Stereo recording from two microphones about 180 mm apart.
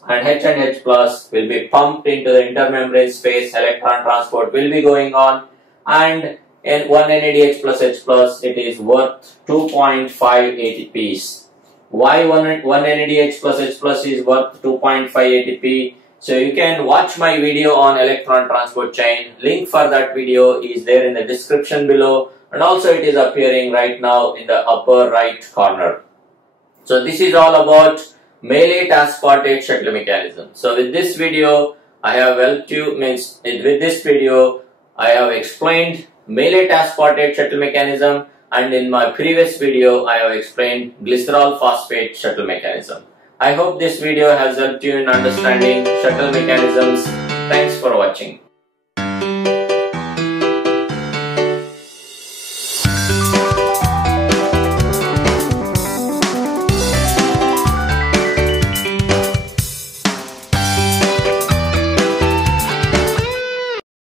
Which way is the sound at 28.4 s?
15° right (ahead or behind).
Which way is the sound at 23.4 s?
15° right (ahead or behind).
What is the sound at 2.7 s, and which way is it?
Speech, 10° right (ahead or behind).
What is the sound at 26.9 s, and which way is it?
Speech, 10° right (ahead or behind).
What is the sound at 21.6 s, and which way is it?
Speech, 15° right (ahead or behind).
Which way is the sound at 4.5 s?
15° right (ahead or behind).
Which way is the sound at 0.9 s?
10° right (ahead or behind).